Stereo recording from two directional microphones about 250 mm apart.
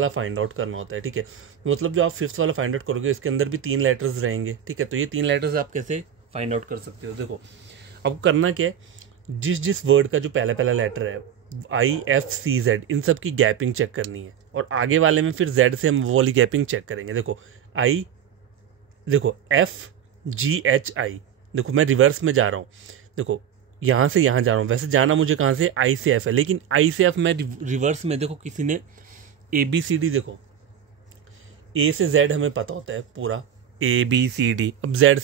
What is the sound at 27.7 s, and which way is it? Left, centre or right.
Speech, right.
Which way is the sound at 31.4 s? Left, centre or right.
Right.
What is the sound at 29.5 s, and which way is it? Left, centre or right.
Speech, right.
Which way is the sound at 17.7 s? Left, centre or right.
Right.